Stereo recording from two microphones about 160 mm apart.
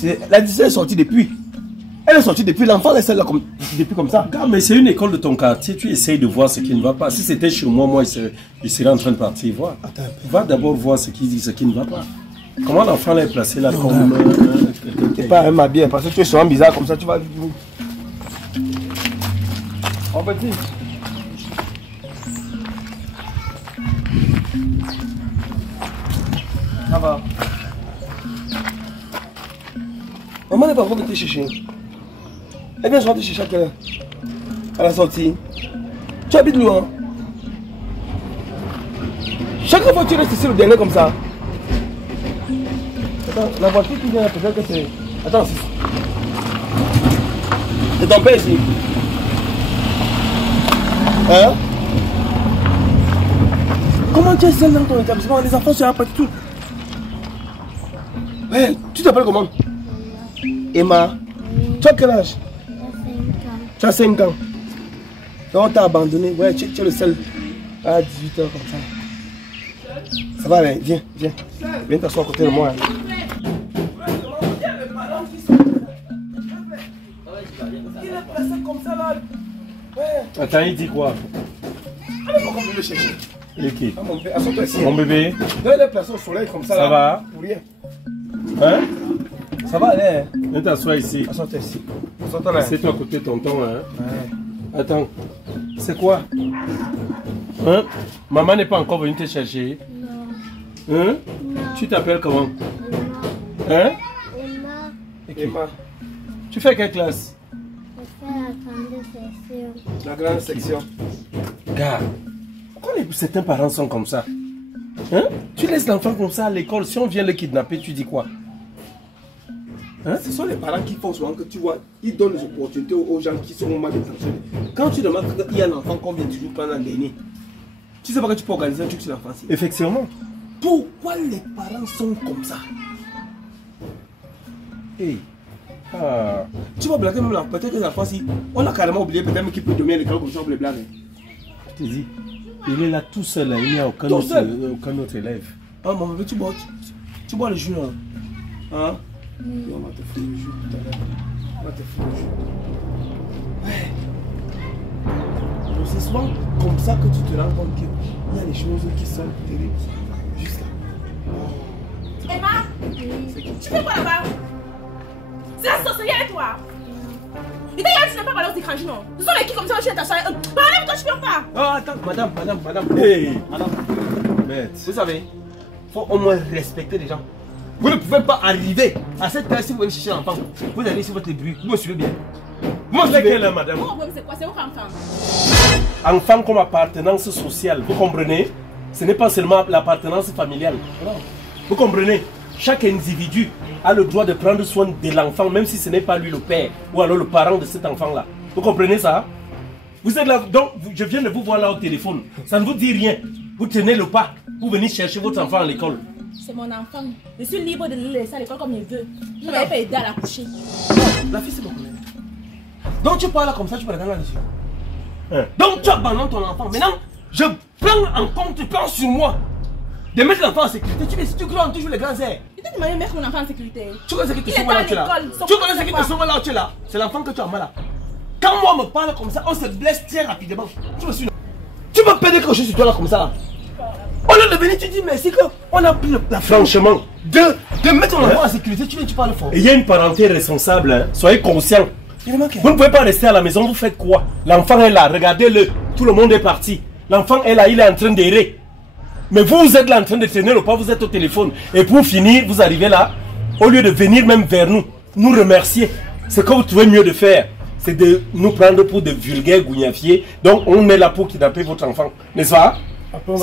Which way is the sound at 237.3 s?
10° right (ahead or behind).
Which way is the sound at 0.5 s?
20° right (ahead or behind).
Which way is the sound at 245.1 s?
15° left (ahead or behind).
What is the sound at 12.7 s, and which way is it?
Speech, centre (ahead or behind).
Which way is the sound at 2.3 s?
15° right (ahead or behind).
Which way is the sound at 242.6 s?
Centre (ahead or behind).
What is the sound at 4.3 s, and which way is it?
Speech, 20° left (ahead or behind).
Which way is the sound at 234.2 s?
5° right (ahead or behind).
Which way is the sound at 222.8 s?
35° right (ahead or behind).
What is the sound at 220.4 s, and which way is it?
Speech, centre (ahead or behind).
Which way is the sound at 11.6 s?
20° left (ahead or behind).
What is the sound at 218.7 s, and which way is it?
A man's voice, centre (ahead or behind).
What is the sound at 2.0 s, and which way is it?
Speech, centre (ahead or behind).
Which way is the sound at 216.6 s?
5° right (ahead or behind).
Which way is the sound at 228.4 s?
5° right (ahead or behind).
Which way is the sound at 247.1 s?
5° right (ahead or behind).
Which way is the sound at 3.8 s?
Centre (ahead or behind).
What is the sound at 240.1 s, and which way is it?
Speech, 35° left (ahead or behind).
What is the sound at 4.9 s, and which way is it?
Speech, centre (ahead or behind).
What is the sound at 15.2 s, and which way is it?
Speech, 10° right (ahead or behind).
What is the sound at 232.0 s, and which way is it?
A man's voice, 30° left (ahead or behind).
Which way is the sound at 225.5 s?
Centre (ahead or behind).